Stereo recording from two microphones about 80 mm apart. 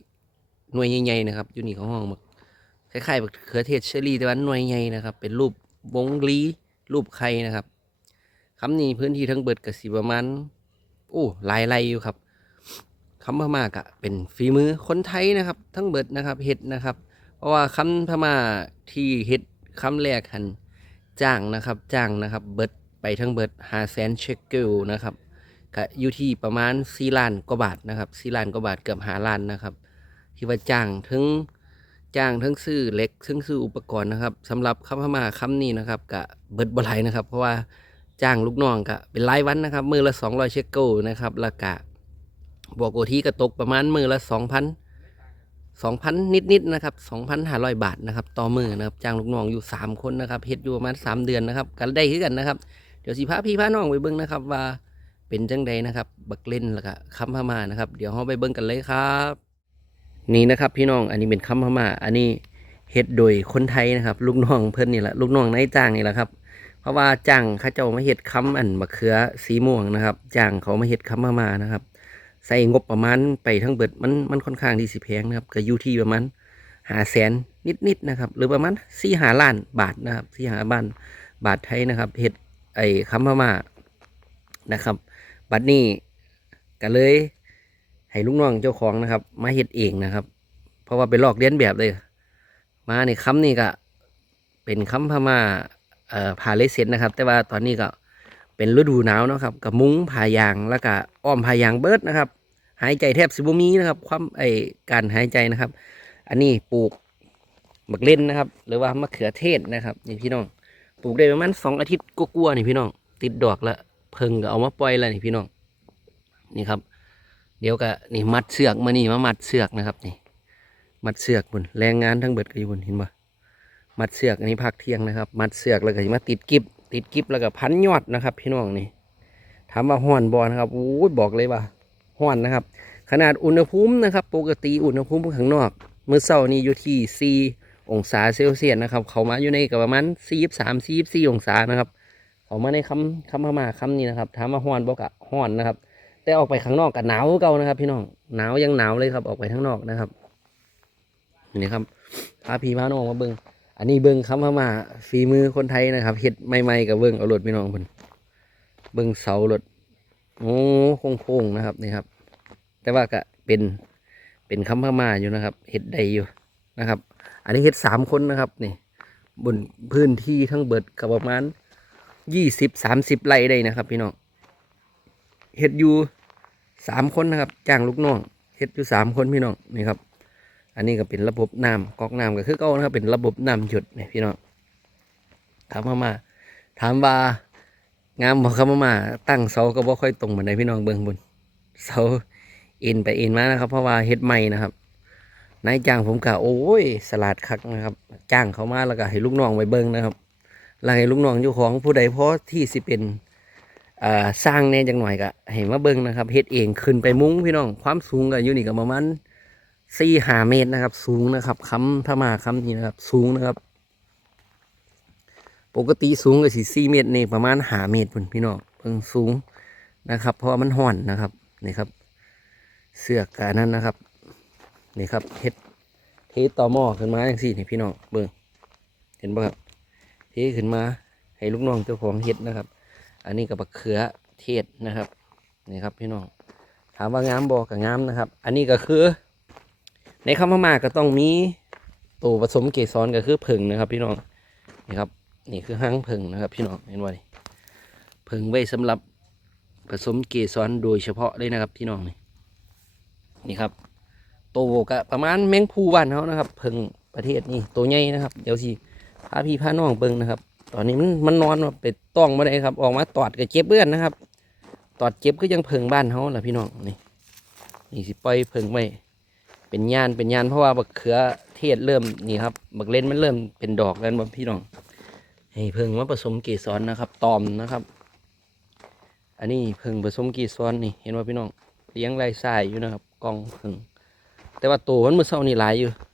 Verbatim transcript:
หน่วยใหญ่ๆนะครับอยู่นี่เขาห้องคล้ายๆมะเขือเทศเชอรี่แต่ว่าหน่วยใหญ่นะครับเป็นรูปวงลีรูปไข่นะครับคำนี้พื้นที่ทั้งเบิดกับสีประมาณโอ้หลายไรอยู่ครับคำพม่ากะเป็นฝีมือคนไทยนะครับทั้งเบิดนะครับเห็ดนะครับเพราะว่าคำพม่าที่เห็ดคำแรกหันจ้างนะครับจ้างนะครับเบิดไปทั้งเบิดห้าแสนเชคเกิลนะครับก็อยู่ที่ประมาณสี่ล้านกว่าบาทนะครับสี่ล้านกว่าบาทเกือบห้าล้านนะครับที่ว่าจ้างถึงจ้างทั้งซื้อเล็กทั้งซื้ออุปกรณ์นะครับสำหรับคำพม่าคำนี้นะครับกะเบิดบ่ไหลนะครับเพราะว่าจ้างลูกน้องกะเป็นรายวันนะครับมือละสองร้อยเชคเกิลนะครับราคาบวกโอทีก็ตกประมาณมือละสองพันสองพันนิดๆนะครับสองพันห้าร้อยบาทนะครับต่อมือนะครับจ้างลูกน้องอยู่สามคนนะครับเฮ็ดอยู่ประมาณสามเดือนนะครับกันได้คือกันนะครับเดี๋ยวสิพาพี่พาน้องไปเบิ่งนะครับว่าเป็นจังใดนะครับบักเล่นแล้วก็คำพม่านะครับเดี๋ยวเราไปเบิ่งกันเลยครับนี่นะครับพี่น้องอันนี้เป็นคำพม่าอันนี้เฮ็ดโดยคนไทยนะครับลูกน้องเพิ่นนี่แหละลูกน้องนายจ้างนี่แหละครับเพราะว่าจ้างเขาเจ้ามาเฮ็ดคำอันมะเขือสีม่วงนะครับจ้างเขามาเฮ็ดคำพม่านะครับใส่งบประมาณไปทั้งเบิดมันมันค่อนข้างที่สิแพงนะครับก็อยู่ที่ประมาณห้าแสนนิดๆนะครับหรือประมาณสี่ห้าล้านบาทนะครับสี่ห้าล้านบาทไทยนะครับเฮ็ดไอ้คำพม่านะครับบัดนี้ก็เลยให้ลูกน้องเจ้าของนะครับมาเฮ็ดเองนะครับเพราะว่าไปลอกเลียนแบบเลยมาในคำนี้ก็เป็นคำพม่าเอ่อผ่าเลเซนนะครับแต่ว่าตอนนี้ก็เป็นฤดูหนาวนะครับกับมุ้งผ้ายางแล้วก็อ้อมผ้ายางเบิดนะครับหายใจแทบสิบ่มีนะครับความไอการหายใจนะครับอันนี้ปลูกมะเล่นนะครับหรือว่ามะเขือเทศนะครับนี่พี่น้องปลูกได้ประมาณสองอาทิตย์กลัวๆนี่พี่น้องติดดอกแล้วเพิ่งก็เอามาปล่อยแล้วนี่พี่น้องนี่ครับเดี๋ยวก็นี่มัดเสือกมานี่มามัดเสือกนะครับนี่มัดเสือกบนแรงงานทั้งเบิดก็อยู่บนเห็นป่ะมัดเสือกอันนี้พักเที่ยงนะครับมัดเสือกแล้วก็มาติดกิ๊บติดกิ๊บแล้วก็พันยอดนะครับพี่น้องนี่ถามว่าห้อนบอนะครับโอ้ยบอกเลยว่าห้อนนะครับขนาดอุณหภูมินะครับปกติอุณหภูมิข้างนอกมื้อเช้านี้อยู่ที่สี่องศาเซลเซียสนะครับเขามาอยู่ในกับประมาณสี่สิบสาม สี่สิบสี่องศานะครับเขามาในคำคำพม่าคำนี้นะครับถามว่าห้อนบอกอะห้อนนะครับแต่ออกไปข้างนอกก็หนาวเก่านะครับพี่น้องหนาวยังหนาวเลยครับออกไปข้างนอกนะครับนี่ครับพาพี่พาน้องมาเบิ้งอันนี้เบิ้งคำพม่าฝีมือคนไทยนะครับเห็ดใหม่ๆกับเบิ้งเอารถพี่น้องเพิ่นเบิ้งเสารถโอ้โค้งๆนะครับนี่ครับแต่ว่าก็เป็นเป็นคำพม่าอยู่นะครับเห็ดใดอยู่นะครับอันนี้เห็ดสามคนนะครับนี่บนพื้นที่ทั้งเบิดกับประมาณยี่สิบสามสิบไร่ได้นะครับพี่น้องเห็ดอยู่สามคนนะครับจ้างลูกน้องเห็ดอยู่สามคนพี่น้องนี่ครับอันนี้ก็เป็นระบบน้ำก๊อกน้ำก็คือเก่านะครับเป็นระบบน้ำหยดเนี่ยพี่น้องถามมาถามว่างามบอกคำมาตั้งเสาก็บ่ค่อยตรงเหมือนในพี่น้องเบื้องบนเสาเอ็นไปเอ็นมานะครับเพราะว่าเฮ็ดใหม่นะครับนายจ้างผมกะโอ้ยสลัดคักนะครับจ้างเขามาแล้วก็ให้ลูกน้องไปเบิ้งนะครับแล้วให้ลูกน้องเจ้าของผู้ใดเพราะที่สิเป็นอ่าสร้างแน่จังหน่อยก็ให้มาเบิ้งนะครับเฮ็ดเองขึ้นไปมุ้งพี่น้องความสูงก็อยู่นี่ก็ประมาณสี่ห้าเมตรนะครับสูงนะครับคำพม่าคำนี้นะครับสูงนะครับปกติสูงก็สี่สี่เมตรนี่ประมาณห้าเมตรพี่น้องเพิ่งสูงนะครับเพราะมันห่อนนะครับนี่ครับเสือกกานั้นนะครับนี่ครับเฮ็ดเทต่อหม้อขึ้นมาอย่างสี่นี่พี่น้องเบิ่งเห็นป่ะครับเทขึ้นมาให้ลูกน้องเจ้าของเฮ็ดนะครับอันนี้กับมะเขือเทศนะครับนี่ครับพี่น้องถามว่างามบ่กับงามนะครับอันนี้ก็คือในคำพม่าก็ต้องมีตัวผสมเกสรก็คือผึ่งนะครับพี่น้องนี่ครับนี่คือหางผึ่งนะครับพี่น้องเห็นว่านี่ผึ่งไว้สำหรับผสมเกสรโดยเฉพาะเลยนะครับพี่น้องนี่นี่ครับโตก็ประมาณแมงภูบ้านเขานะครับผึ่งประเทศนี่ตัวใหญ่นะครับเดี๋ยวสิพาพี่พาน้องเบิ่งนะครับตอนนี้มันมันนอนมาไปต้องมาได้ครับออกมาตอดกับเจ็บเบื้อนนะครับตอดเจ็บก็ยังผึ่งบ้านเขาแหละพี่น้องนี่นี่สิปล่อยผึ่งไว้เป็นยานเป็นยานเพราะว่าบักเขือเทศเริ่มนี่ครับบักเล่นมันเริ่มเป็นดอกแล้วบ่พี่น้องให้เพิ่งมาผสมเกสรนะครับตอมนะครับอันนี้เพิ่งผสมเกสรนี่เห็นว่าพี่น้องเลี้ยงไร่ทรายอยู่นะครับกองเพิ่งแต่ว่าโตมันเมื่อเช้านี่หลายอยู่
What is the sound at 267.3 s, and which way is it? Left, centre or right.
Walk, centre.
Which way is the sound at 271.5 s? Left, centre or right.
Centre.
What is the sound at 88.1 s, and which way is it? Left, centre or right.
Speech, left.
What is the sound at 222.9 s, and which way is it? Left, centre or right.
Speech, left.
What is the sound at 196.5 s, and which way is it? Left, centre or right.
Speech, left.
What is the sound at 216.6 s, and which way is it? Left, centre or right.
Speech, left.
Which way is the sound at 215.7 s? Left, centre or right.
Left.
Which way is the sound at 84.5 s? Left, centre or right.
Centre.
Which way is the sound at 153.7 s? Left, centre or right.
Left.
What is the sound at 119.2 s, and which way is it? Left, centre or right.
Speech, centre.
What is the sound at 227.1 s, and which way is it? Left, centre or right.
Speech, left.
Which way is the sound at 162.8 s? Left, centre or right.
Centre.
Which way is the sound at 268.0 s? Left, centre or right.
Centre.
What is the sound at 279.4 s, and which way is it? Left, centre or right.
Speech, centre.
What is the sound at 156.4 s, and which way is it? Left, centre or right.
Speech, left.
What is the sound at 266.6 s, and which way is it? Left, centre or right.
Speech, centre.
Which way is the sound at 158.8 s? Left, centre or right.
Centre.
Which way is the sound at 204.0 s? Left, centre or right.
Centre.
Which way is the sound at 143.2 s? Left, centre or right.
Left.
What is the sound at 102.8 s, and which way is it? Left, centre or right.
Speech, centre.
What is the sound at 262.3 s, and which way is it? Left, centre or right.
Speech, left.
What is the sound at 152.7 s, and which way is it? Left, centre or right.
Speech, left.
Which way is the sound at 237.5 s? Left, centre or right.
Left.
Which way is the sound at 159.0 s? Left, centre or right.
Centre.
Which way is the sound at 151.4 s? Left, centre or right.
Left.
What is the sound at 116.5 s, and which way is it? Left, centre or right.
Speech, centre.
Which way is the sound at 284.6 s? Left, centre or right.
Centre.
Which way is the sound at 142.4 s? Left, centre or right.
Left.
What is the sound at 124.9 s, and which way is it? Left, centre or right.
Speech, left.